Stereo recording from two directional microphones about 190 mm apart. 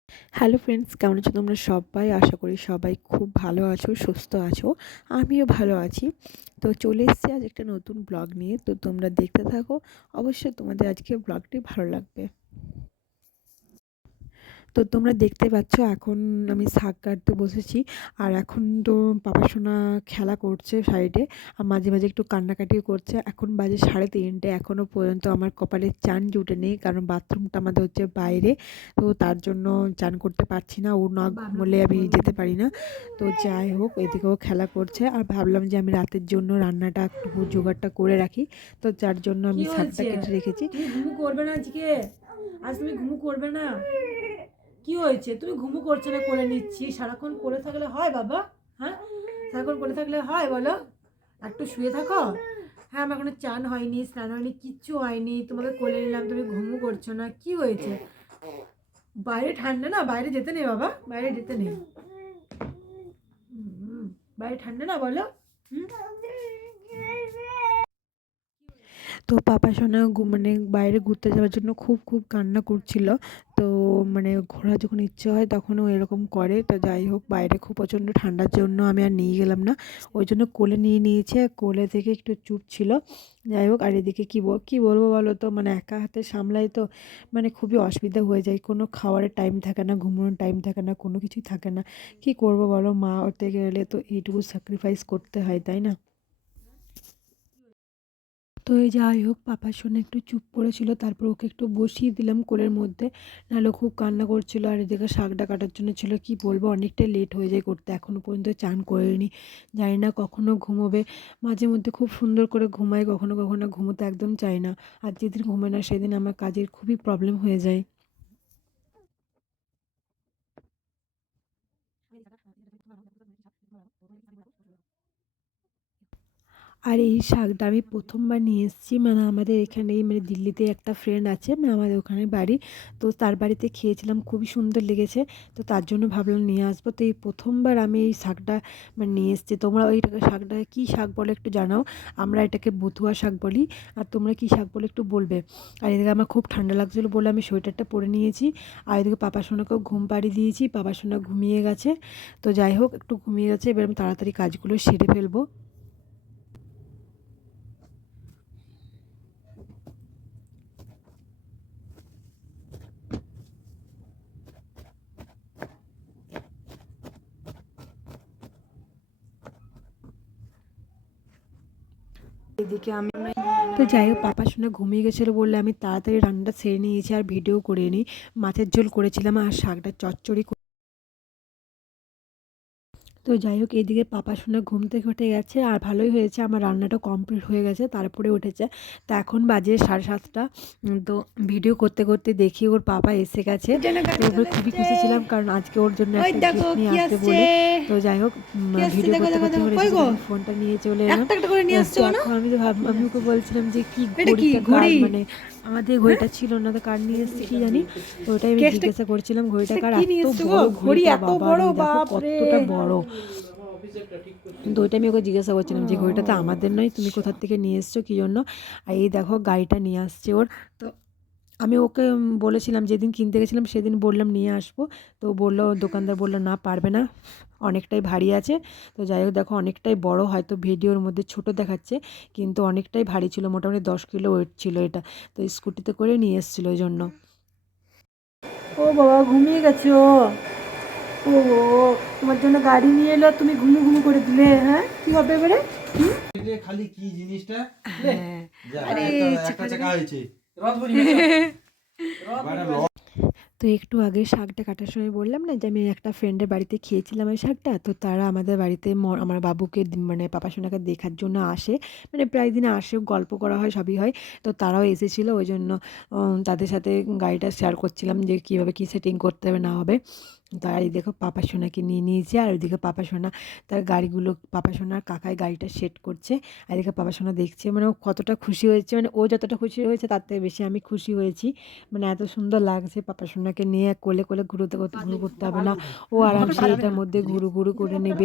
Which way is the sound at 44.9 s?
15° right (ahead or behind).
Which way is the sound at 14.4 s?
45° left (ahead or behind).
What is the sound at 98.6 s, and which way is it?
Speech, 40° left (ahead or behind).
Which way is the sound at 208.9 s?
35° left (ahead or behind).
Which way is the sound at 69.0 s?
50° left (ahead or behind).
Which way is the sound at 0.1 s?
50° left (ahead or behind).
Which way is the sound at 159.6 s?
10° left (ahead or behind).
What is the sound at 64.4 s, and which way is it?
A woman's voice, 15° right (ahead or behind).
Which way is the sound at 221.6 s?
45° left (ahead or behind).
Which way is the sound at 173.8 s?
45° left (ahead or behind).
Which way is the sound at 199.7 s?
Centre (ahead or behind).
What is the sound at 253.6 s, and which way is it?
A woman's voice, 45° left (ahead or behind).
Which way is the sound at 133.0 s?
40° left (ahead or behind).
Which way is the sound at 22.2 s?
50° left (ahead or behind).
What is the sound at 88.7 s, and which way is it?
Speech, 45° left (ahead or behind).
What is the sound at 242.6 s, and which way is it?
Speech, 10° right (ahead or behind).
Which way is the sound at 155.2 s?
40° left (ahead or behind).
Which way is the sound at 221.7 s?
35° left (ahead or behind).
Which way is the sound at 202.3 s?
30° left (ahead or behind).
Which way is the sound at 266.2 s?
30° left (ahead or behind).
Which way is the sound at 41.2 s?
15° right (ahead or behind).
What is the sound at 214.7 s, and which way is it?
A woman's voice, 30° left (ahead or behind).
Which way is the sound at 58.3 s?
45° right (ahead or behind).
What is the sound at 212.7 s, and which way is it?
Speech, 30° left (ahead or behind).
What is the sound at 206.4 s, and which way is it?
A woman's voice, 40° left (ahead or behind).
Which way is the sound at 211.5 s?
Centre (ahead or behind).